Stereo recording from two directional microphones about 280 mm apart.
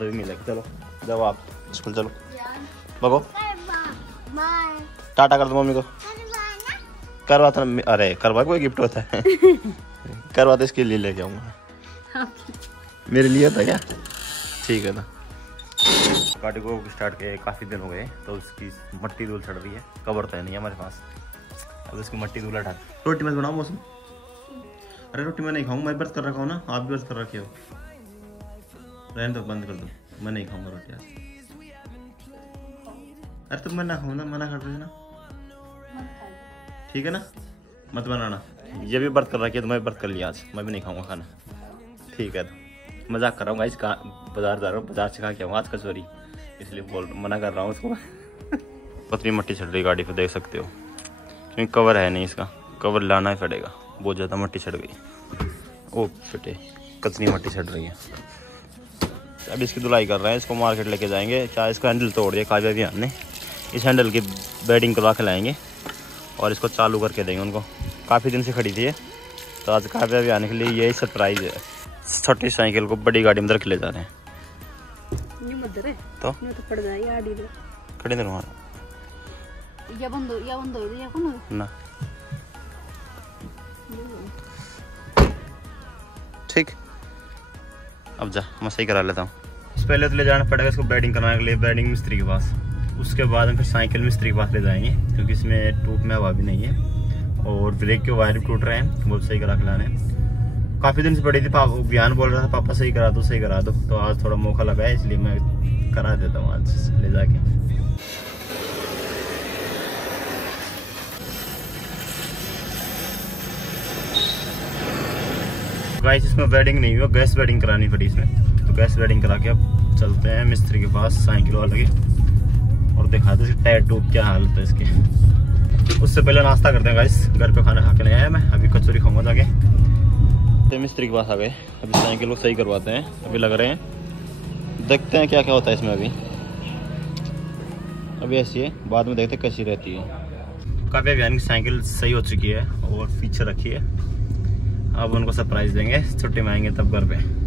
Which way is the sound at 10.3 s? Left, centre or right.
Centre.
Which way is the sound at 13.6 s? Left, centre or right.
Centre.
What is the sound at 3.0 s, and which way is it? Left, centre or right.
A man's voice, centre.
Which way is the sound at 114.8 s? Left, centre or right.
Centre.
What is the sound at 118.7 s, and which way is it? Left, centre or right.
Speech, centre.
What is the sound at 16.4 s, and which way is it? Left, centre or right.
Speech, centre.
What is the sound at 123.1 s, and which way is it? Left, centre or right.
Speech, centre.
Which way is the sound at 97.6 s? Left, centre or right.
Centre.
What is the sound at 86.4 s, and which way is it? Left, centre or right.
Music, centre.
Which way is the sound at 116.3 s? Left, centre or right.
Centre.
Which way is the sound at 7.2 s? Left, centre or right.
Centre.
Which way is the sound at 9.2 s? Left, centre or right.
Centre.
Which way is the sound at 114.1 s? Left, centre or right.
Centre.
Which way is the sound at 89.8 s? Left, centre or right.
Centre.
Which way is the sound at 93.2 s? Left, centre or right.
Centre.